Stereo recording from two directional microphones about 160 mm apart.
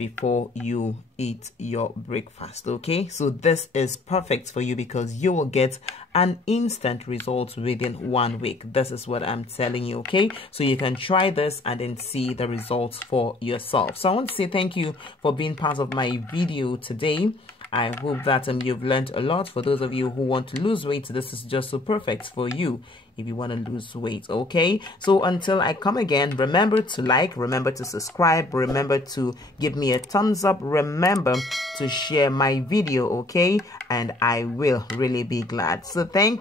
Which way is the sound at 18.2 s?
35° left (ahead or behind).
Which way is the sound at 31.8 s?
25° left (ahead or behind).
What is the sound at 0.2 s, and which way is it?
Speech, 45° left (ahead or behind).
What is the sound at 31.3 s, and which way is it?
Speech, centre (ahead or behind).